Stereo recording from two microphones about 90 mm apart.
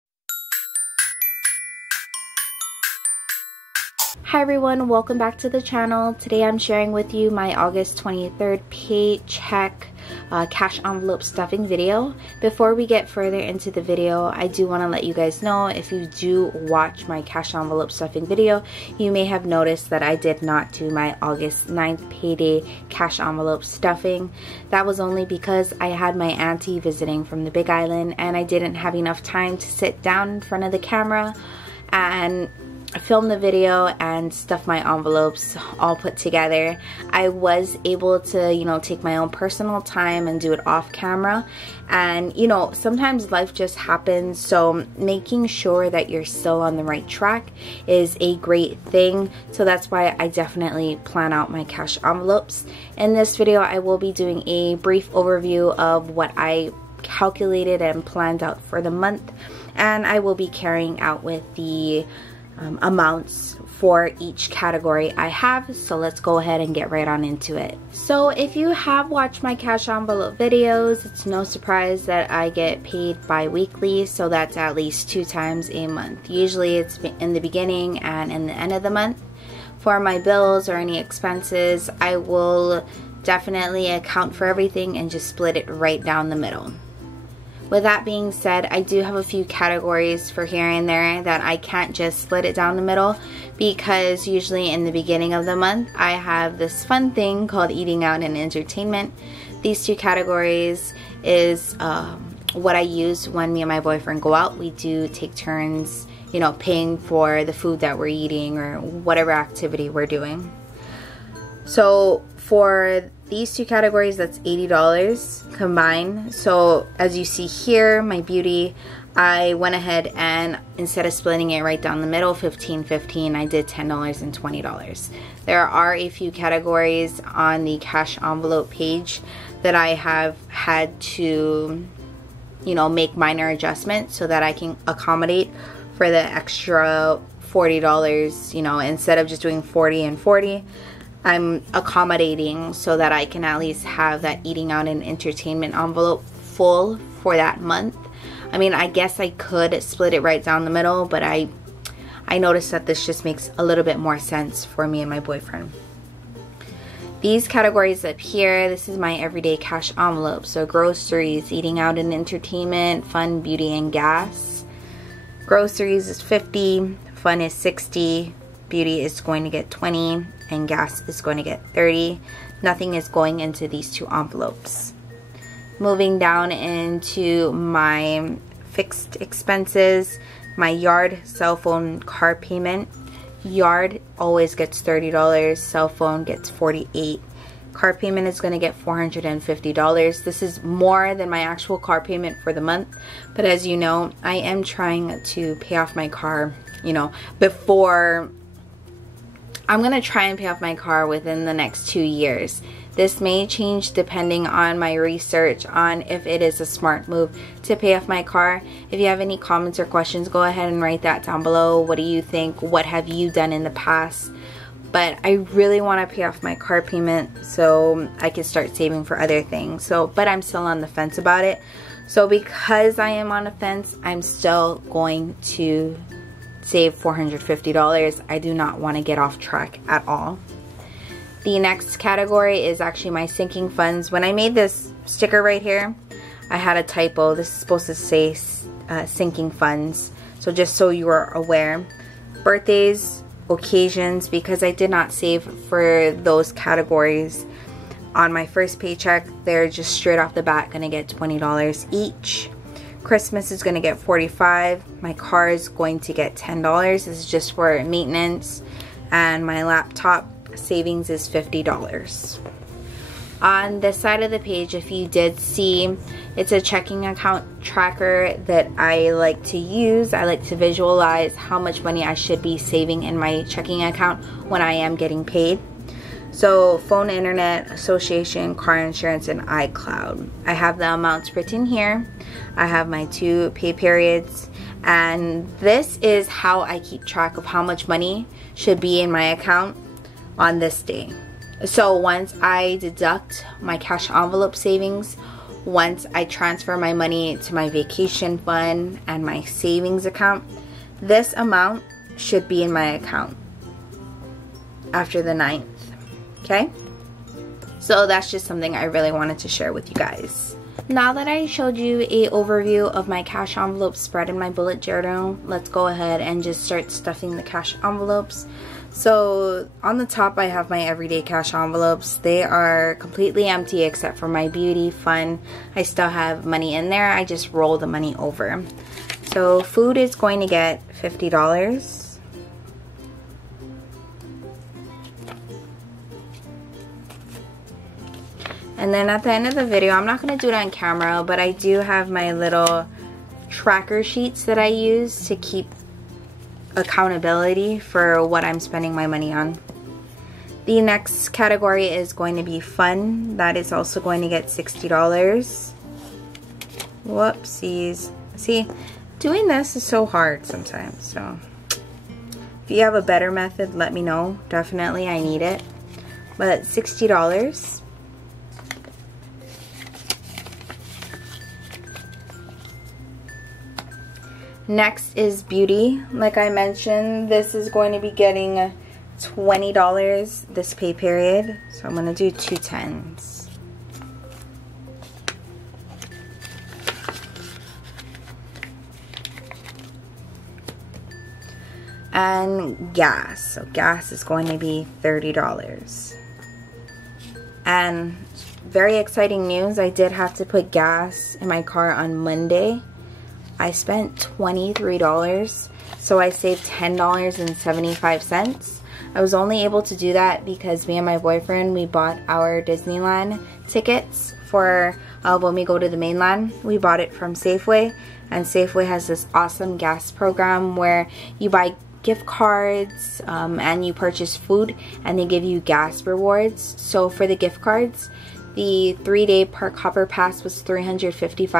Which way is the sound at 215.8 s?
Centre (ahead or behind).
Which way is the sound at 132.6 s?
Centre (ahead or behind).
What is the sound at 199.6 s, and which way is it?
Speech, 5° right (ahead or behind).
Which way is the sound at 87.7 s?
5° right (ahead or behind).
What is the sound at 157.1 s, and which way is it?
A woman's voice, 5° left (ahead or behind).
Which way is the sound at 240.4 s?
15° right (ahead or behind).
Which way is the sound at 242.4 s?
10° left (ahead or behind).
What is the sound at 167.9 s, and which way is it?
Speech, 5° right (ahead or behind).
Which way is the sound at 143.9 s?
5° right (ahead or behind).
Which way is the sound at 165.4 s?
5° right (ahead or behind).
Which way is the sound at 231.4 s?
10° right (ahead or behind).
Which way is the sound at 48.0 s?
10° right (ahead or behind).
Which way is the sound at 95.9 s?
5° right (ahead or behind).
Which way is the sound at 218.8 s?
5° right (ahead or behind).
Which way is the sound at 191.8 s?
10° right (ahead or behind).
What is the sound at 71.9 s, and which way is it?
A woman's voice, 15° right (ahead or behind).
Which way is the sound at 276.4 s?
5° left (ahead or behind).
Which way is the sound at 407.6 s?
5° right (ahead or behind).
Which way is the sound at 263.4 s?
10° right (ahead or behind).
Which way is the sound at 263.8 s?
10° right (ahead or behind).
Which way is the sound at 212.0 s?
Centre (ahead or behind).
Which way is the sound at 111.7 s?
5° left (ahead or behind).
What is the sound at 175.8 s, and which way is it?
Speech, 10° right (ahead or behind).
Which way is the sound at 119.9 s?
Centre (ahead or behind).